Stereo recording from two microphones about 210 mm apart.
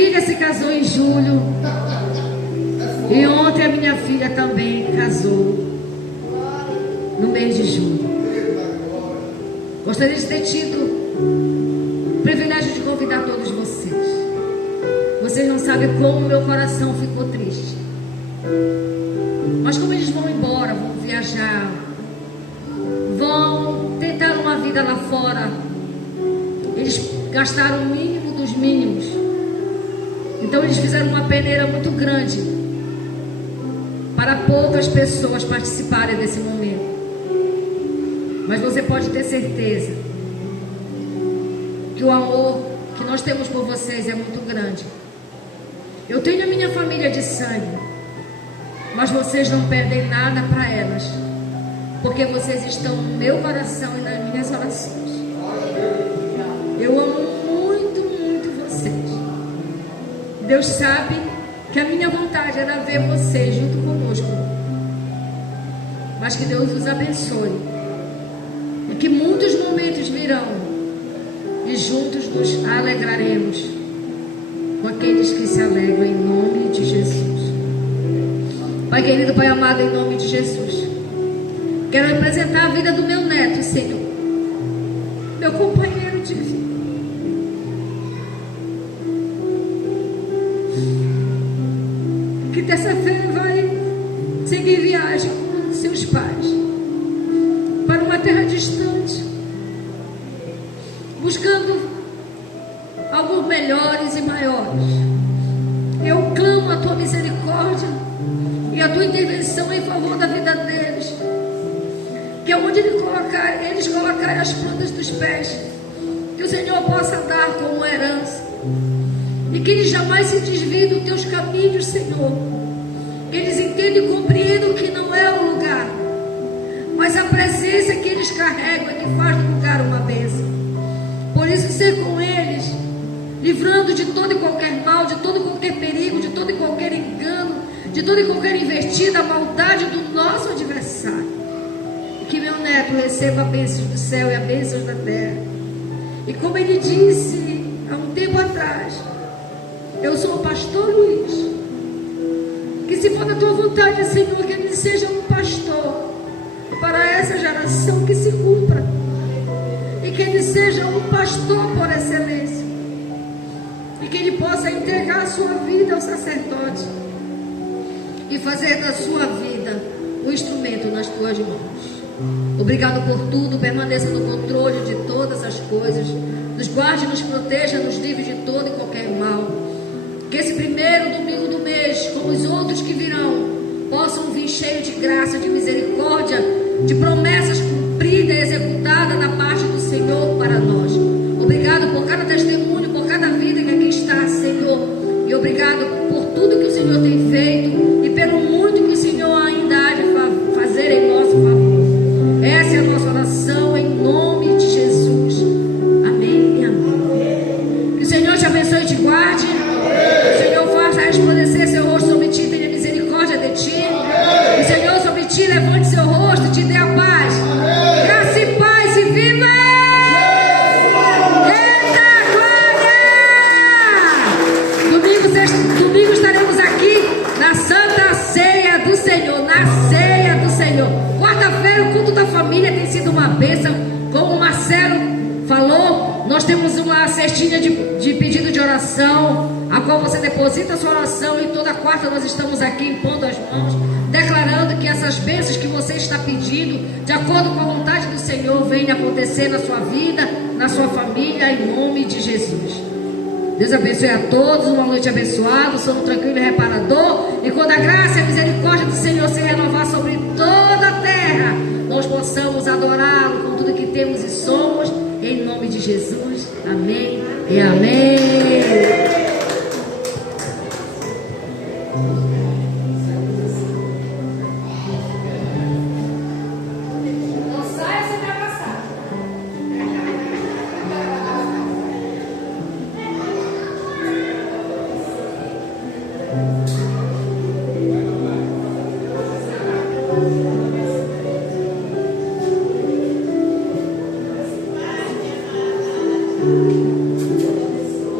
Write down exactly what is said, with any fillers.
filha se casou em julho. E ontem a minha filha também casou. No mês de julho. Gostaria de ter tido o privilégio de convidar todos vocês. Vocês não sabem como meu coração ficou triste. Mas como eles vão embora, vão viajar, vão tentar uma vida lá fora, eles gastaram o mínimo dos mínimos. Então eles fizeram uma peneira muito grande para poucas pessoas participarem desse momento. Mas você pode ter certeza que o amor que nós temos por vocês é muito grande. Eu tenho a minha família de sangue, mas vocês não perdem nada para elas, porque vocês estão no meu coração e nas minhas orações. Eu amo muito, muito vocês. Deus sabe que a minha vontade era ver vocês junto conosco, mas que Deus os abençoe e que muitos momentos virão e juntos nos alegraremos com aqueles que se alegram, em nome de Jesus. Pai querido, Pai amado, em nome de Jesus, quero apresentar a vida do meu neto, Senhor, meu companheiro de vida. Que terça-feira vai seguir viagem com seus pais para uma terra distante, buscando algo melhores e maiores. Eu clamo a tua misericórdia e a tua intervenção em favor da vida deles, que aonde eles colocarem, eles colocarem as plantas dos pés, que o Senhor possa dar como herança, e que eles jamais se desviem dos teus caminhos, Senhor, que eles entendam e compreendam que não é o lugar, mas a presença que eles carregam é que faz do lugar uma bênção. Por isso, ser com eles, livrando de todo e qualquer mal, de todo e qualquer perigo, de todo e qualquer engano, de toda e qualquer investida, maldade do nosso adversário. E que meu neto receba a bênção do céu e a bênção da terra. E como ele disse há um tempo atrás, eu sou o pastor Luiz, que se for da tua vontade, Senhor, que ele seja um pastor para essa geração, que se cumpra, e que ele seja um pastor por excelência, e que ele possa entregar a sua vida ao sacerdote e fazer da sua vida um instrumento nas tuas mãos. Obrigado por tudo. Permaneça no controle de todas as coisas, nos guarde, nos proteja, nos livre de todo e qualquer mal. Que esse primeiro domingo do mês, como os outros que virão, possam vir cheio de graça, de misericórdia, de promessas cumpridas e executadas da parte do Senhor para nós. Obrigado por cada testemunho, por cada vida que aqui está, Senhor. E obrigado por tudo que o Senhor tem feito e pelo muito que o Senhor ainda há de fazer em nosso favor. Essa é a nossa oração em nome de Jesus. Amém e amém. Que o Senhor te abençoe e te guarde. Que o Senhor faça resplandecer seu rosto sobre ti, tenha misericórdia de ti. Que o Senhor sobre ti levante seu rosto e te dê a paz. Graça e paz e viva! Domingo estaremos aqui na Santa Ceia do Senhor, na Ceia do Senhor. Quarta-feira o culto da família tem sido uma bênção. Como o Marcelo falou, nós temos uma cestinha de, de pedido de oração, a qual você deposita a sua oração, e toda quarta nós estamos aqui impondo as mãos, declarando que essas bênçãos que você está pedindo, de acordo com a vontade do Senhor, venham acontecer na sua vida, na sua família, em nome de Jesus. Deus abençoe a todos, uma noite abençoada, sono tranquilo e reparador, e quando a graça e a misericórdia do Senhor se renovar sobre toda a terra, nós possamos adorá-lo com tudo que temos e somos, em nome de Jesus. Amém e amém.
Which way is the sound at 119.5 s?
50° left (ahead or behind).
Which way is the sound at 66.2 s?
50° left (ahead or behind).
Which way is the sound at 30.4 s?
50° left (ahead or behind).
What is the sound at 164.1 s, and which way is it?
Speech, 50° left (ahead or behind).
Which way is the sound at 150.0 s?
50° left (ahead or behind).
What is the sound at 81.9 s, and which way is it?
A man's voice, 50° left (ahead or behind).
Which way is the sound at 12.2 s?
50° left (ahead or behind).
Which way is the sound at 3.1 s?
50° left (ahead or behind).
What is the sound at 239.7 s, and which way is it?
A woman's voice, 50° left (ahead or behind).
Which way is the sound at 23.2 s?
50° left (ahead or behind).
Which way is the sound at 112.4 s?
50° left (ahead or behind).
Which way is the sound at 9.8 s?
50° left (ahead or behind).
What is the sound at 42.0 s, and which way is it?
A man's voice, 55° left (ahead or behind).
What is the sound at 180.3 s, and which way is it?
Speech, 50° left (ahead or behind).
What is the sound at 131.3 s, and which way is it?
Music, 50° left (ahead or behind).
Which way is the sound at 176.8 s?
50° left (ahead or behind).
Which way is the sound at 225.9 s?
55° left (ahead or behind).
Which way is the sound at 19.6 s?
50° left (ahead or behind).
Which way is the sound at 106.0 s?
50° left (ahead or behind).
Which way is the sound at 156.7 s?
55° left (ahead or behind).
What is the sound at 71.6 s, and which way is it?
Speech, 50° left (ahead or behind).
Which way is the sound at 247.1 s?
55° left (ahead or behind).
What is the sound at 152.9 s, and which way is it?
Speech, 50° left (ahead or behind).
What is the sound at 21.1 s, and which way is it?
Speech, 55° left (ahead or behind).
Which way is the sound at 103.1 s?
55° left (ahead or behind).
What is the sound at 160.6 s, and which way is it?
Music, 50° left (ahead or behind).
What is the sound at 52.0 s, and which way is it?
A woman's voice, 55° left (ahead or behind).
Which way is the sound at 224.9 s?
50° left (ahead or behind).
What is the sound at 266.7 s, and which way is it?
A man's voice, 50° left (ahead or behind).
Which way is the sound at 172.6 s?
55° left (ahead or behind).